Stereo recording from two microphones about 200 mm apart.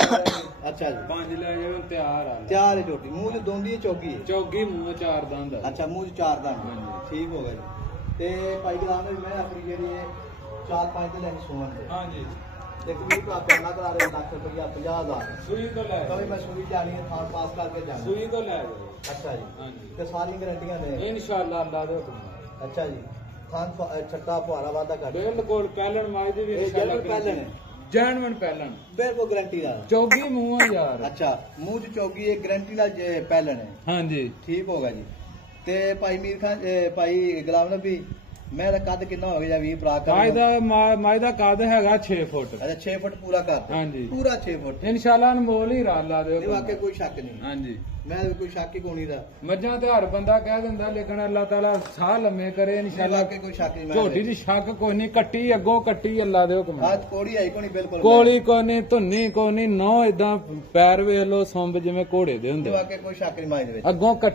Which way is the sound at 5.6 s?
35° left (ahead or behind).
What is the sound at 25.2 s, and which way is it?
A man's voice, 30° left (ahead or behind).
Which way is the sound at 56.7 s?
50° left (ahead or behind).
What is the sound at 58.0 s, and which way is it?
Speech, 25° left (ahead or behind).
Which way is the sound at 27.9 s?
50° left (ahead or behind).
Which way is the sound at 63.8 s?
25° left (ahead or behind).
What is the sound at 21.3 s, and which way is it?
A man's voice, 30° left (ahead or behind).